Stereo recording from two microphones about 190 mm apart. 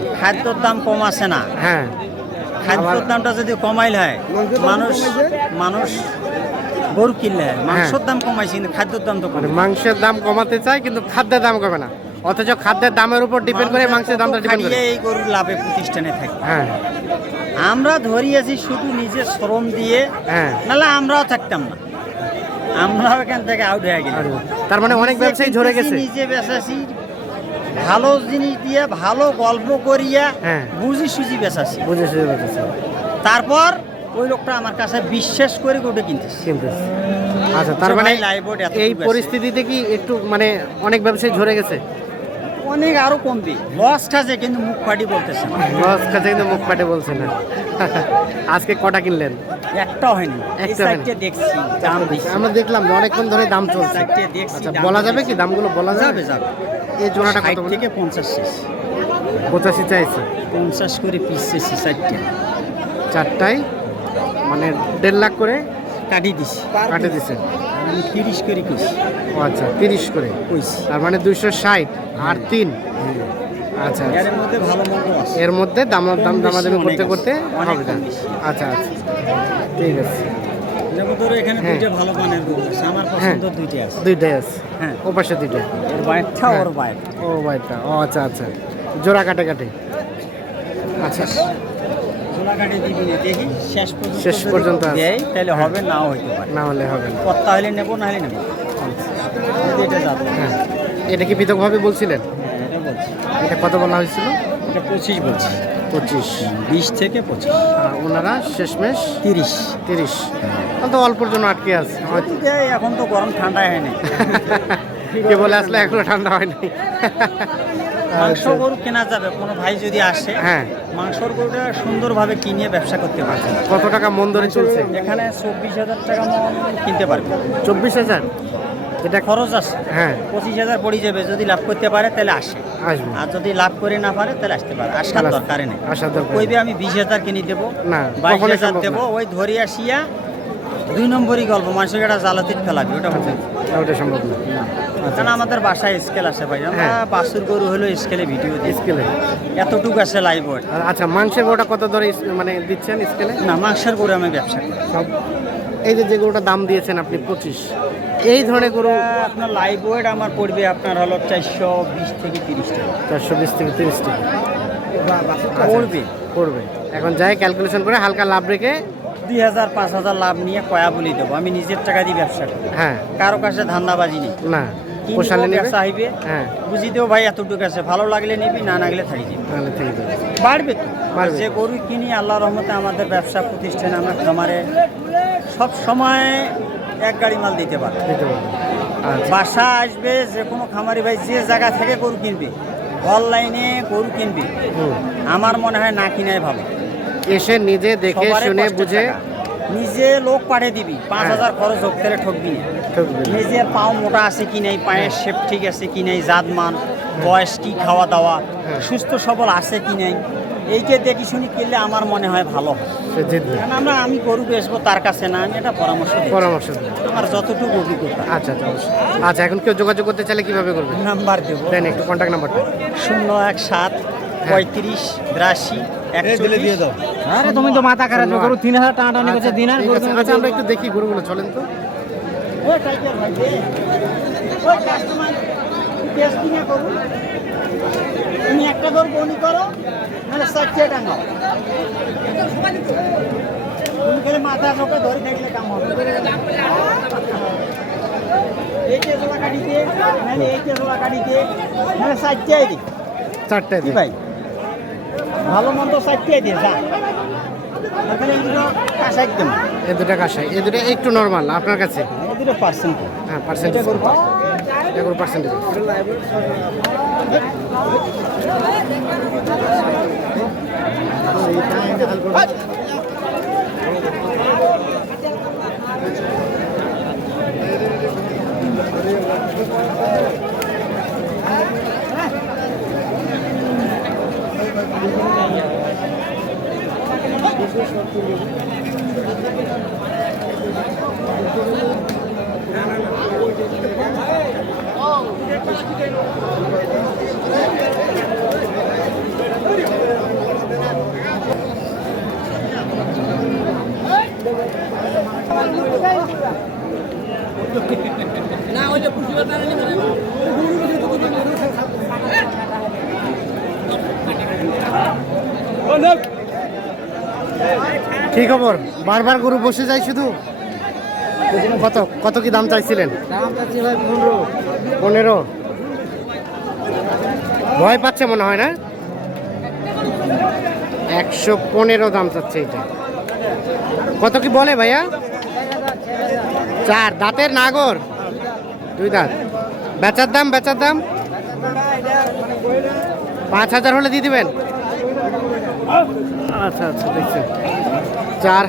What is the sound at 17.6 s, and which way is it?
Speech, 5° right (ahead or behind).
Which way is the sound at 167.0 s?
10° right (ahead or behind).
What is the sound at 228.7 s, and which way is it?
Speech, 20° right (ahead or behind).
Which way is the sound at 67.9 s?
60° left (ahead or behind).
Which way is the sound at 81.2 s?
60° left (ahead or behind).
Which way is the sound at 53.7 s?
50° left (ahead or behind).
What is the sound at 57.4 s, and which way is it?
Speech, 55° left (ahead or behind).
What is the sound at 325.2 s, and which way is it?
Speech, 10° left (ahead or behind).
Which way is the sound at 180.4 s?
10° right (ahead or behind).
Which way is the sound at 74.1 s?
55° left (ahead or behind).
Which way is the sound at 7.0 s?
Centre (ahead or behind).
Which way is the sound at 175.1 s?
10° right (ahead or behind).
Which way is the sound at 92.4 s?
50° left (ahead or behind).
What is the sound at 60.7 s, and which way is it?
Speech, 50° left (ahead or behind).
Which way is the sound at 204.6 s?
Centre (ahead or behind).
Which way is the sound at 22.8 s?
10° right (ahead or behind).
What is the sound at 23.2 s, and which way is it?
Speech, 10° right (ahead or behind).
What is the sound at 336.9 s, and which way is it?
Speech, 5° right (ahead or behind).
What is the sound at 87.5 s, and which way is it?
A man's voice, 10° right (ahead or behind).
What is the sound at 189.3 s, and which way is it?
Speech, 10° right (ahead or behind).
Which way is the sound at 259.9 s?
Centre (ahead or behind).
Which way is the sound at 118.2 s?
5° left (ahead or behind).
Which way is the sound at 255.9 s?
35° left (ahead or behind).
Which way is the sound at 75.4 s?
5° left (ahead or behind).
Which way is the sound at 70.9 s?
Centre (ahead or behind).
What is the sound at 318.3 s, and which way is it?
Speech, 10° right (ahead or behind).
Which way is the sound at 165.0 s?
55° left (ahead or behind).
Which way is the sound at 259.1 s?
20° left (ahead or behind).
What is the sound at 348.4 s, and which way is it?
Speech, 5° left (ahead or behind).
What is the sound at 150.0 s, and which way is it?
A man's voice, 5° left (ahead or behind).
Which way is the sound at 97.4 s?
Centre (ahead or behind).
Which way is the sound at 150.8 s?
5° right (ahead or behind).